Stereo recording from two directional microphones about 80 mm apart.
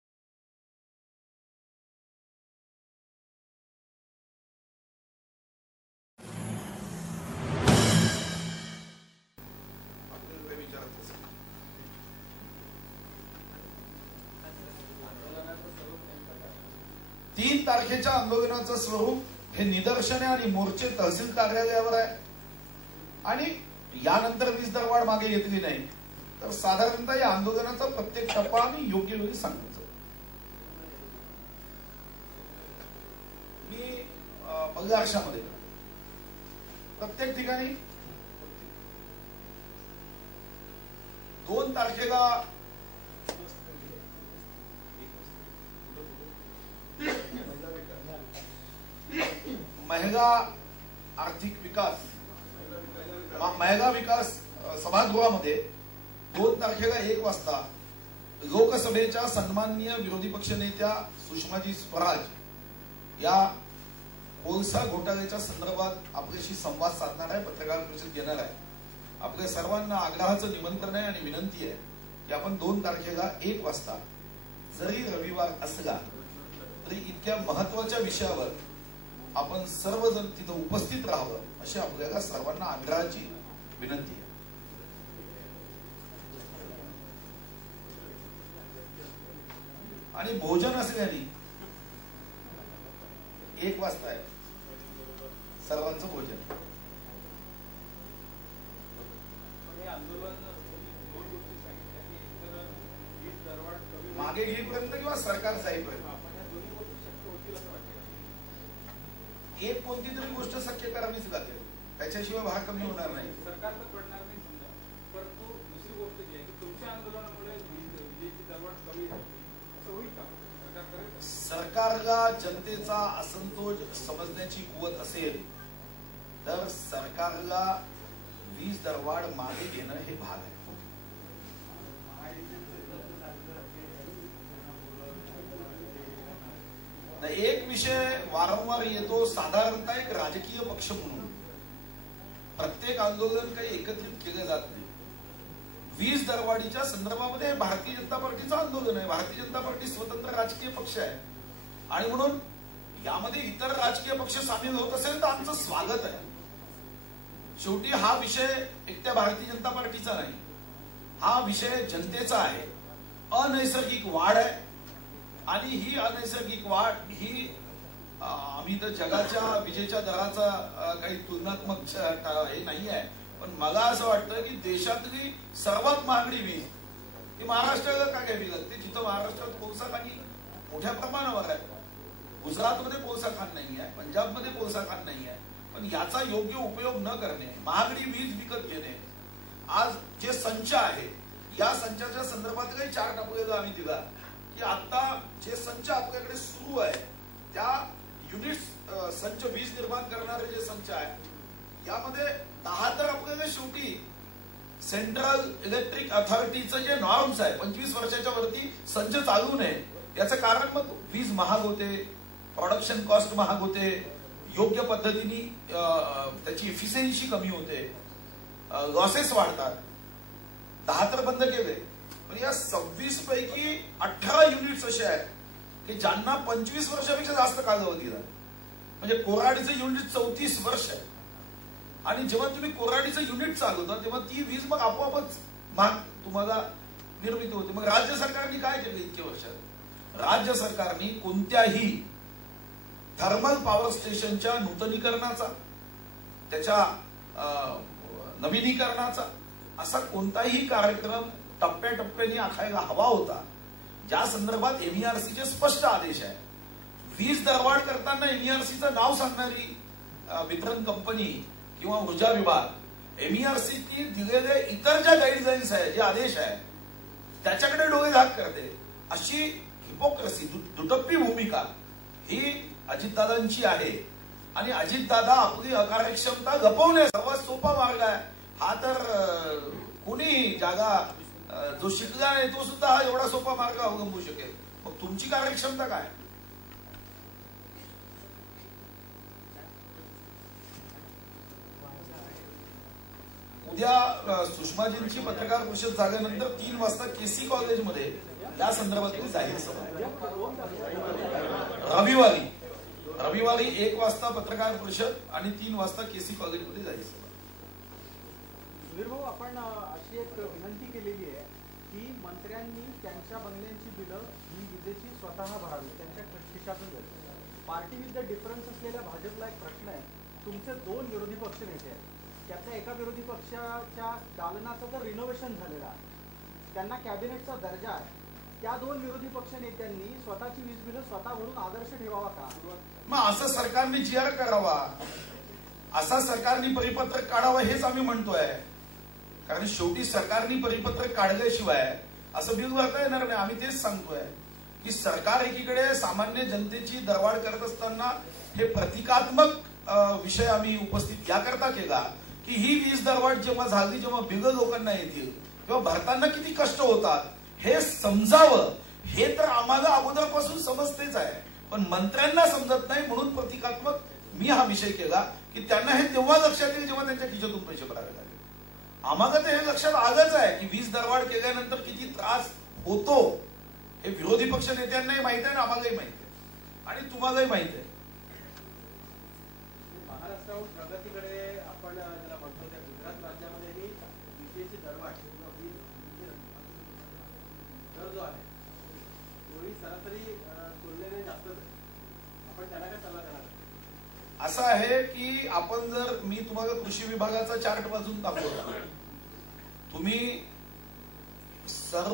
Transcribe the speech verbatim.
तीन तारखेच्या आंदोलनाचं स्वरूप हे निदर्शने आणि मोर्चे तहसील कार्यालयावर आहे आणि यानंतर वीज दरवाढ मागे घेतली नाही तर साधारणतः या आंदोलनाचा प्रत्येक टप्पा आम्ही योग्य वेळी सांगतो. मी बंगारशामध्ये प्रत्येक ठिकाणी दोन तारखेला महिला आर्थिक विकास महिला विकास सभागृहामध्ये दोन तारखेला एक वाजता लोकसभेच्या सन्माननीय विरोधी पक्षनेत्या सुषमाजी स्वराज या कोळसा घोटाळ्याच्या संदर्भात आपल्याशी संवाद साधणार आहे, पत्रकार परिषद घेणार आहे. आपल्या सर्वांना आग्रहाचं निमंत्रण आहे आणि विनंती आहे की आपण दोन तारखेला एक वाजता जरी रविवार असला तरी इतक्या महत्वाच्या विषयावर आपण सर्वजण तिथं उपस्थित राहावं अशी आपल्याला सर्वांना आग्रहाची विनंती आहे. आणि भोजन असल्याने एक वाजता आहे सर्वांचं भोजन. मागे घेईपर्यंत किंवा सरकार जाईपर्यंत एक कोणती तरी गोष्ट शक्य करावीच लागेल, त्याच्याशिवाय भार कमी होणार नाही. सरकार तर पडणार नाही समजा, परंतु दुसरी गोष्ट जी आहे की तुमच्या आंदोलनामुळे विजेची दरवाढ कमी असं होईल का? सरकारला जनतेचा असंतोष समजण्याची कुवत असेल तर सरकारला वीज दरवाढ मागे घेणं हे भाग आहे. एक विषय वारंवार येतो, साधारणतः एक राजकीय पक्ष म्हणून प्रत्येक आंदोलन काही एकत्रित केलं जात नाही. वीज दरवाढीच्या संदर्भामध्ये भारतीय जनता पार्टीचं आंदोलन आहे. भारतीय जनता पार्टी स्वतंत्र राजकीय पक्ष आहे आणि म्हणून यामध्ये इतर राजकीय पक्ष सामील होत असेल तर आमचं स्वागत आहे. शेवटी हा विषय एकट्या भारतीय जनता पार्टीचा नाही, हा विषय जनतेचा आहे. अनैसर्गिक वाढ आहे आणि ही अनैसर्गिक वाढ ही आम्ही तर जगाच्या विजेच्या दराचा काही तुलनात्मक हे नाही आहे, पण मला असं वाटतं की देशातली सर्वात महागडी वीज ही महाराष्ट्राला का घ्यावी लागते, जिथं महाराष्ट्रात कोळसा खाणी मोठ्या प्रमाणावर आहे. गुजरातमध्ये कोळसा खाण नाही आहे, पंजाबमध्ये कोळसा खाण नाही आहे, पण याचा योग्य उपयोग न करणे, महागडी वीज विकत घेणे, आज जे संच आहे या संचाच्या संदर्भात काही चार्ट आपल्याला आम्ही दिला की आता जे संच आपल्याकडे सुरू आहे त्या युनिट्स संच वीज निर्माण करणारे जे संच आहे यामध्ये दहा तर आपल्याला शेवटी सेंट्रल इलेक्ट्रिक अथॉरिटीचं जे नॉर्म्स आहे पंचवीस वर्षाच्या वरती सज्ज चालू नये, याचं कारण मग वीज महाग होते, प्रोडक्शन कॉस्ट महाग होते, योग्य पद्धतीने त्याची इफिशियन्सी कमी होते, लॉसेस वाढतात. दहा तर बंद केले, पण या सव्वीस पैकी अठरा युनिट्स असे आहेत की ज्यांना पंचवीस वर्षापेक्षा जास्त कालावधी दिला. म्हणजे कोराडीचं युनिट चौतीस वर्ष आहे आणि जेव्हा तुम्ही कोराडीचं युनिट चालवता तेव्हा ती वीज मग आपोआपच महाग तुम्हाला निर्मिती होते. मग राज्य सरकारने काय केलं इतक्या वर्षात? राज्य सरकारने कोणत्याही थर्मल पॉवर स्टेशनच्या नूतनीकरणाचा, त्याच्या नवीनीकरणाचा असा कोणताही कार्यक्रम टप्प्याटप्प्याने आखायला हवा होता, ज्या संदर्भात एमईआरसीचे स्पष्ट आदेश आहे. वीज दरवाढ करताना एमईआरसीचं नाव सांगणारी वितरण कंपनी किंवा ऊर्जा विभाग एमईआरसीने दिलेले इतर ज्या गाईडलाईन्स आहे, जे आदेश आहे त्याच्याकडे डोळे झाक करते. अशी हिपोक्रेसी, दुटप्पी भूमिका ही अजितदादांची आहे. आणि अजितदादा आपली अकार्यक्षमता लपवणे सर्वात सोपा मार्ग आहे. हा तर कोणी जागा जो शिकला आहे तो सुद्धा हा एवढा सोपा मार्ग अवलंबू शकेल. मग तुमची कार्यक्षमता काय? उद्या सुषमाजींची पत्रकार परिषद झाल्यानंतर तीन वाजता केसी कॉलेजमध्ये या संदर्भातील जाहीर सभा आहे. रविवारी रविवारी एक वाजता पत्रकार परिषद आणि तीन वाजता केसी कॉलेजमध्ये जाहीर सभा. सुधीर भाऊ, आपण अशी एक विनंती केलेली आहे की मंत्र्यांनी त्यांच्या बंगल्यांची बिलं ही विजेची स्वतः भरावी, त्यांच्या खिशातून द्यावी. पार्टी विथ द डिफरन्स असलेल्या भाजपला एक प्रश्न आहे. तुमचे दोन विरोधी पक्ष नेते आहेत, त्यातल्या एका विरोधी पक्षाच्या दालनाचं तर रिनोव्हेशन झालेलं आहे, त्यांना कॅबिनेटचा दर्जा आहे. त्या दोन विरोधी पक्ष नेत्यांनी स्वतःची वीज बिलं स्वतः भरून आदर्श ठेवावा का? मग असं सरकारने जी आर करावा, असा सरकारने परिपत्रक काढावं हेच आम्ही म्हणतोय. कारण शेवटी सरकारने परिपत्रक काढल्याशिवाय असं बिल भरता येणार नाही. आम्ही तेच सांगतोय की सरकार एकीकडे सामान्य जनतेची दरवाढ करत असताना हे प्रतिकात्मक विषय आम्ही उपस्थित याकरता केला की ही वीज दरवाढ जेव्हा झाली, जेव्हा बिल लोकांना येतील तेव्हा भरताना किती कष्ट होतात हे समजावं. हे तर आम्हाला अगोदरपासून समजतेच आहे, पण मंत्र्यांना समजत नाही. म्हणून प्रतिकात्मक मी हा विषय केला की त्यांना हे तेव्हा लक्षात येईल जेव्हा त्यांच्या खिशातून पैसे भरावे लागेल. आम्हाला तर हे लक्षात आलंच आहे की वीज दरवाढ केल्यानंतर किती त्रास होतो हे विरोधी पक्ष नेत्यांनाही माहित आहे, आम्हालाही माहित आहे आणि तुम्हालाही माहित आहे. महाराष्ट्राहून प्रगतीकडे आपण ज्याला म्हणतो त्या गुजरात राज्यामध्येही विजेची दरवाढ दर जो आहे तोही सरासरी तुलनेने जास्तच आहे. आपण त्याला काय सल्ला देणार? असं आहे की आपण जर, मी तुम्हाला कृषी विभागाचा चार्ट वाजून दाखवला, तुम्ही सर्व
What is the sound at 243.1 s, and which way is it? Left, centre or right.
A man's voice, right.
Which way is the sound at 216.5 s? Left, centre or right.
Right.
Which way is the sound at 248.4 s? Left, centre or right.
Right.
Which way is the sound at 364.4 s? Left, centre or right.
Right.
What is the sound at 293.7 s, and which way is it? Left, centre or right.
A man's voice, right.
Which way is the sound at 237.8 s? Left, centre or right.
Right.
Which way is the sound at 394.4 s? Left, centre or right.
Right.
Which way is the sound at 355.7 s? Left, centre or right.
Right.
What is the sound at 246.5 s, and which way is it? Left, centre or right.
A man's voice, right.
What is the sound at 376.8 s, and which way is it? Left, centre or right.
A man's voice, right.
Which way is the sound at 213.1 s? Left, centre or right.
Right.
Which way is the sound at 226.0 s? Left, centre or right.
Right.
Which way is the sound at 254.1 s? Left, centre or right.
Right.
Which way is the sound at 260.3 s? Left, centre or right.
Right.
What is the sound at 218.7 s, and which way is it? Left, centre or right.
Speech, right.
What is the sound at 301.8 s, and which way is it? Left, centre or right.
A man's voice, right.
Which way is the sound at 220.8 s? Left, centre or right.
Right.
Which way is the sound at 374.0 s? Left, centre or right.
Right.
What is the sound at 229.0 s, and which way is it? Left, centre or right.
Speech, right.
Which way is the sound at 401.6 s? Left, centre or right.
Right.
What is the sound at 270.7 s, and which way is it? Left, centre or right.
A man's voice, right.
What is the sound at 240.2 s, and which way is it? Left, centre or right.
A man's voice, right.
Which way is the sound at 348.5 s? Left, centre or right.
Right.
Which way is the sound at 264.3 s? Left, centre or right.
Right.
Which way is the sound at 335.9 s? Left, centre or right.
Right.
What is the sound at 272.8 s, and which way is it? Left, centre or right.
A man's voice, right.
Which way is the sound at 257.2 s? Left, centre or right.
Right.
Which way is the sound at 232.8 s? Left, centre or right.
Right.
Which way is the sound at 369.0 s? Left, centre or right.
Right.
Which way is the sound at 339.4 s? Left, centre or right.
Right.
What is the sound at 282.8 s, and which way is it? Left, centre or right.
A man's voice, right.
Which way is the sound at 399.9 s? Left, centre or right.
Right.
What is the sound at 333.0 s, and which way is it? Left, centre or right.
Speech, right.